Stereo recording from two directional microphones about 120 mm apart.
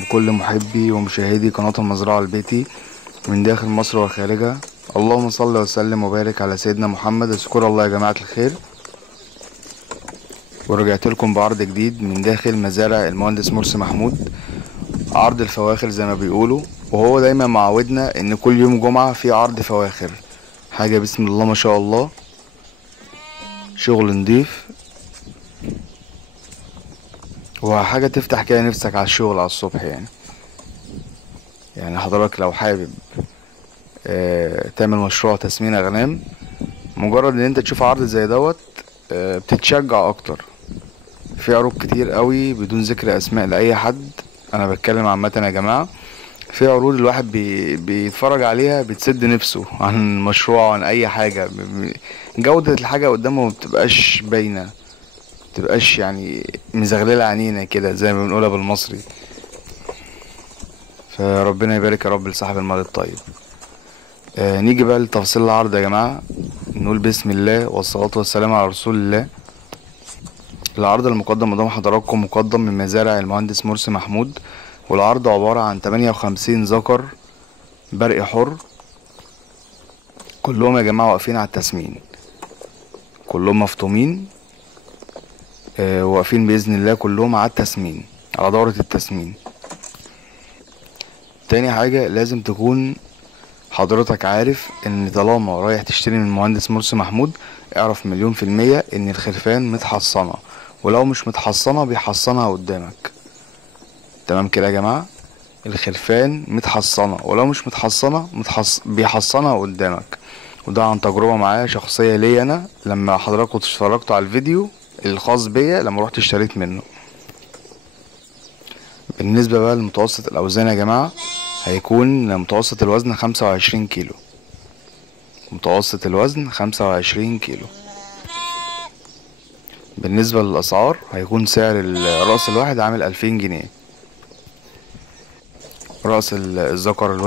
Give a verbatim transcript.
كل محبي ومشاهدي قناة المزرعة البيتي من داخل مصر وخارجها. اللهم صل وسلم وبارك على سيدنا محمد. اذكروا الله يا جماعة الخير. ورجعت لكم بعرض جديد من داخل مزارع المهندس مرسي محمود، عرض الفواخر زي ما بيقولوا، وهو دايما معودنا ان كل يوم جمعة في عرض فواخر، حاجة بسم الله ما شاء الله، شغل نضيف وحاجة تفتح كده نفسك على الشغل على الصبح. يعني يعني حضرتك لو حابب اه تعمل مشروع تسمين اغنام، مجرد ان انت تشوف عرض زي دوت اه بتتشجع اكتر. في عروض كتير قوي بدون ذكر اسماء لاي حد، انا بتكلم عامه يا جماعه. في عروض الواحد بي بيتفرج عليها بتسد نفسه عن مشروع عن اي حاجه، جوده الحاجه قدامه مبتبقاش باينه، مبتبقاش يعني مزغلله عينينا كده زي ما بنقولها بالمصري. فربنا يبارك يا رب لصاحب المال الطيب. آه نيجي بقى لتفاصيل العرض يا جماعه. نقول بسم الله والصلاه والسلام على رسول الله. العرض المقدم قدام حضراتكم مقدم من مزارع المهندس مرسي محمود، والعرض عبارة عن تمانية وخمسين ذكر برق حر، كلهم يا جماعة واقفين على التسمين، كلهم مفطومين آه واقفين بإذن الله كلهم على التسمين، على دورة التسمين. تاني حاجة لازم تكون حضرتك عارف ان طالما رايح تشتري من المهندس مرسي محمود، اعرف مليون في المية ان الخرفان متحصنة، ولو مش متحصنة بيحصنها قدامك. تمام كده يا جماعة؟ الخرفان متحصنة، ولو مش متحصنة متحص... بيحصنها قدامك، وده عن تجربة معايا شخصية ليا انا، لما حضراتكم اتفرجتوا على الفيديو الخاص بيا لما روحت اشتريت منه. بالنسبة بقى لمتوسط الاوزان يا جماعة، هيكون متوسط الوزن خمسة وعشرين كيلو، متوسط الوزن خمسة وعشرين كيلو. بالنسبة للأسعار هيكون سعر الرأس الواحد عامل ألفين جنيه، رأس الذكر الواحد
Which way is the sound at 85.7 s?
35° left (ahead or behind).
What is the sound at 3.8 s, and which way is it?
Speech, 40° left (ahead or behind).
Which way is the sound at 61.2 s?
45° left (ahead or behind).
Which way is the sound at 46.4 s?
40° left (ahead or behind).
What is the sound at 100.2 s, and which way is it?
Cricket, 35° left (ahead or behind).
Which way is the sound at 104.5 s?
35° left (ahead or behind).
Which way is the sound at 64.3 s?
40° left (ahead or behind).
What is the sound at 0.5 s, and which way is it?
Speech, 45° left (ahead or behind).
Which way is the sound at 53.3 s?
15° left (ahead or behind).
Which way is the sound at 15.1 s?
40° left (ahead or behind).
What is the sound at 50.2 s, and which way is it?
Speech, 40° left (ahead or behind).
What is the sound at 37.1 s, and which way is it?
Speech, 35° left (ahead or behind).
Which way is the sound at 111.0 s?
40° left (ahead or behind).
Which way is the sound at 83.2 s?
35° left (ahead or behind).